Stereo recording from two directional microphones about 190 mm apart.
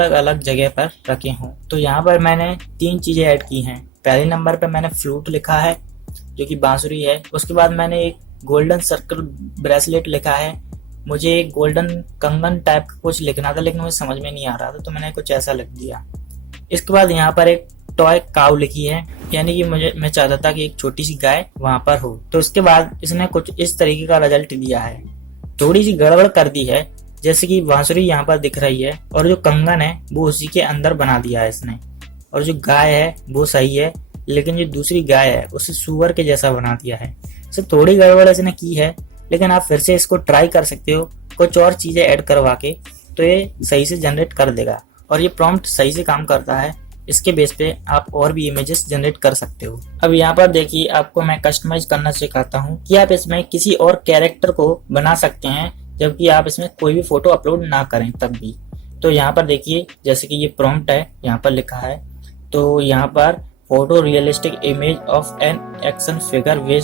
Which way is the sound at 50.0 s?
30° left (ahead or behind).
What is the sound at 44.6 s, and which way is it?
Speech, 45° left (ahead or behind).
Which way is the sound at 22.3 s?
45° left (ahead or behind).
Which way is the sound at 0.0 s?
35° left (ahead or behind).